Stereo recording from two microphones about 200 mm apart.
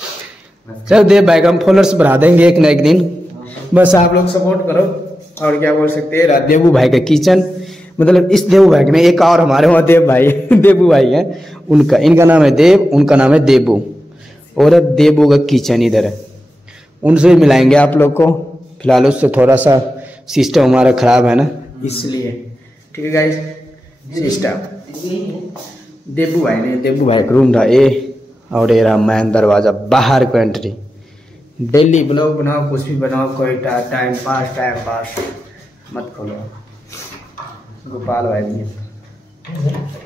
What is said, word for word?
चल देव भाई का हम फॉलोअर्स बढ़ा देंगे एक ना एक दिन, बस आप लोग सपोर्ट करो। और क्या बोल सकते हैं, देवू भाई का किचन, मतलब इस देवू भाई में एक और हमारे वहाँ देव भाई देवू भाई है, उनका इनका नाम है देव, उनका नाम है देवू, और देवू का किचन इधर है, उनसे मिलाएंगे आप लोग को। फिलहाल उससे थोड़ा सा सिस्टम हमारा खराब है ना, इसलिए। ठीक है गाइस, सिस्टम देवू भाई ने देवू भाई का रूम था ए, और ये रहा मैन दरवाजा बाहर को एंट्री। डेली ब्लॉग बनाओ, कुछ भी बनाओ, कोई टाइम पास टाइम पास मत खोलो। गोपाल भाई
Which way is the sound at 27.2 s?
10° left (ahead or behind).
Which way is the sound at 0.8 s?
5° right (ahead or behind).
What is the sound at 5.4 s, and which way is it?
A man's voice, 10° left (ahead or behind).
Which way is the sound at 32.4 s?
10° left (ahead or behind).